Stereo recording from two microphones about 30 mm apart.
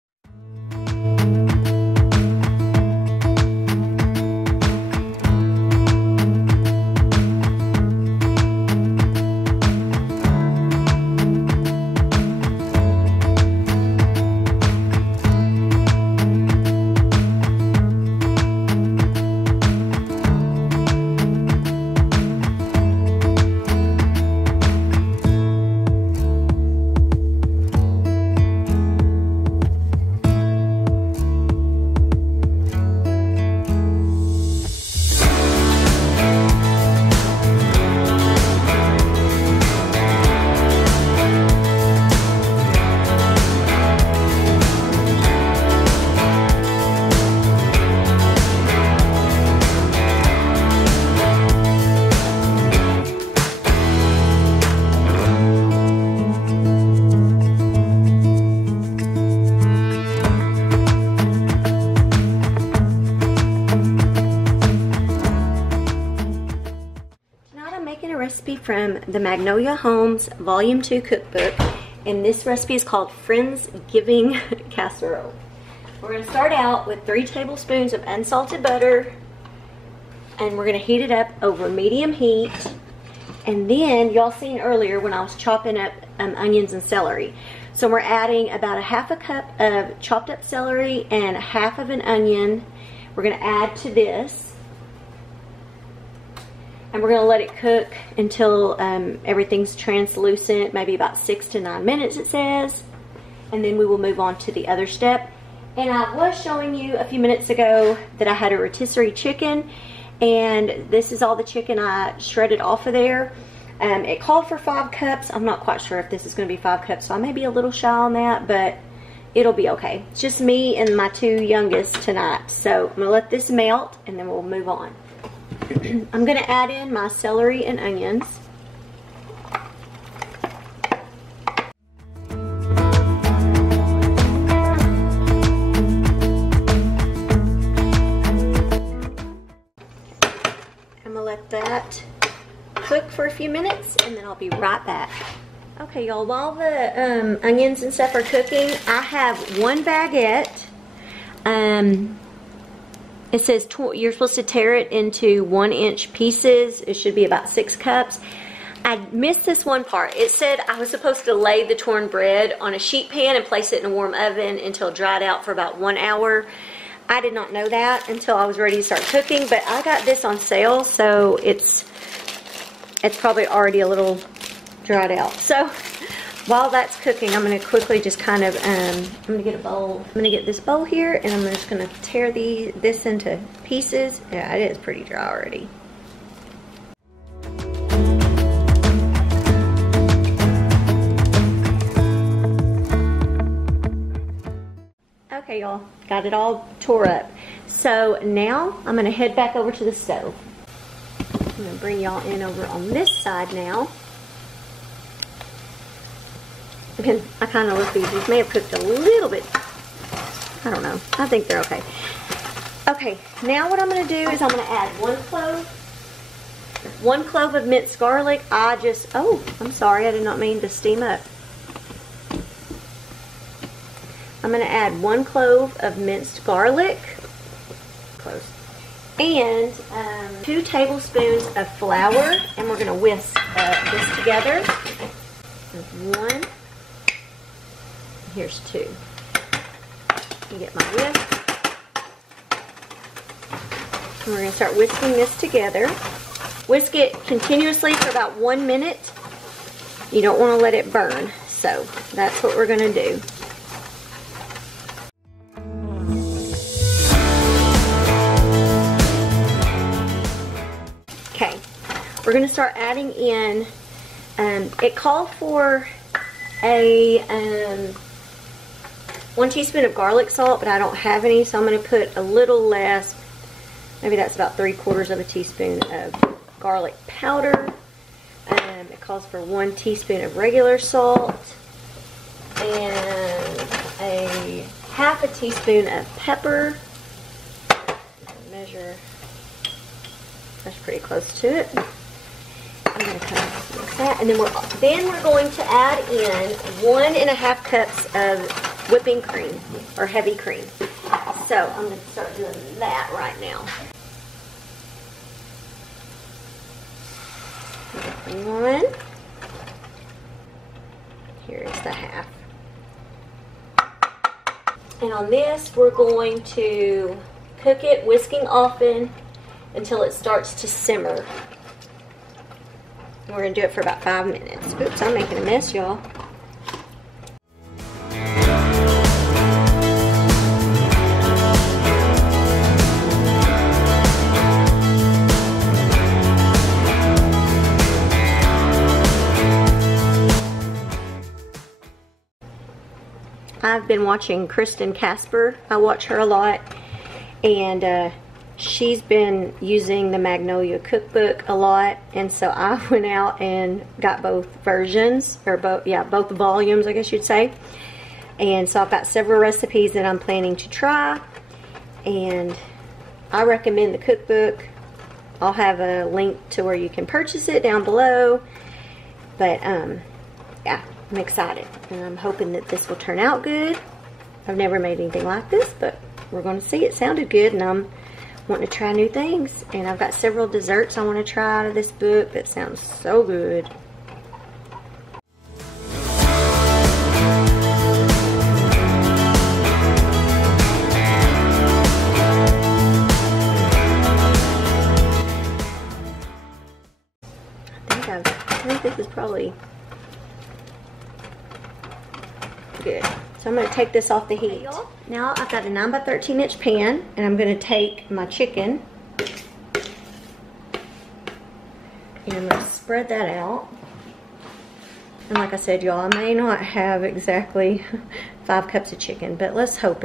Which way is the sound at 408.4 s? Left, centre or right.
Right.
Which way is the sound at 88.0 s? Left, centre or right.
Left.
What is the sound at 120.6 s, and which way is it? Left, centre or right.
Speech, left.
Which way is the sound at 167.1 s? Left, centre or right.
Right.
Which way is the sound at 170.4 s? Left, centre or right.
Right.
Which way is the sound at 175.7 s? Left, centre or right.
Centre.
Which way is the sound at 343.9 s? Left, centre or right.
Right.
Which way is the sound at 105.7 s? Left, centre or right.
Centre.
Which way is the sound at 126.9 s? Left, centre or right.
Left.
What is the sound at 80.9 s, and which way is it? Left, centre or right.
A woman's voice, left.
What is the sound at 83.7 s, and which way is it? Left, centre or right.
A woman's voice, left.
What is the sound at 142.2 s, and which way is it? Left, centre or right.
Tick-tock, centre.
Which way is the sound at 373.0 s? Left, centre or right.
Right.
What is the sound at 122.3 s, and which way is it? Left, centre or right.
Speech, left.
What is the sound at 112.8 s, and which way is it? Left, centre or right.
A woman's voice, left.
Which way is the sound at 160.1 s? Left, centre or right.
Centre.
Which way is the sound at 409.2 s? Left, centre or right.
Centre.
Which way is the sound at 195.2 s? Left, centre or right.
Right.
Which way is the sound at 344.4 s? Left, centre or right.
Right.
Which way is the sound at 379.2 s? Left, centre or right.
Right.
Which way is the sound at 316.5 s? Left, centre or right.
Centre.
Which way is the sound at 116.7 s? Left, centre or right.
Left.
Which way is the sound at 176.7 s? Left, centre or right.
Centre.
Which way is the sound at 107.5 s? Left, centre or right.
Left.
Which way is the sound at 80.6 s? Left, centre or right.
Centre.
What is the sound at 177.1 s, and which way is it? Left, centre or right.
Speech, centre.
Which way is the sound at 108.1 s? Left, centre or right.
Left.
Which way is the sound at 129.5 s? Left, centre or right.
Centre.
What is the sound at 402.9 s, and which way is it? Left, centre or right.
Speech, centre.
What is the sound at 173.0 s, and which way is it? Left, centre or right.
A woman's voice, right.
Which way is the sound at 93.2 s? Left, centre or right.
Left.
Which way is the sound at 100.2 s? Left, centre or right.
Left.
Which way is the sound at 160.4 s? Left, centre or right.
Right.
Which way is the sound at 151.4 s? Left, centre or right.
Right.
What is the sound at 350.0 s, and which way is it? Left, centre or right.
A woman's voice, right.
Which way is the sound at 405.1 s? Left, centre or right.
Right.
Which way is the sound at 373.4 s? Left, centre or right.
Right.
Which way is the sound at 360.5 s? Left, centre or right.
Right.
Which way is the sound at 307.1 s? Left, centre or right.
Centre.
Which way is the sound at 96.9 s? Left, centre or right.
Left.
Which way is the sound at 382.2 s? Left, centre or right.
Right.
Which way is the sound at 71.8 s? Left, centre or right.
Left.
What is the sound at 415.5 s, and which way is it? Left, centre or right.
A woman's voice, right.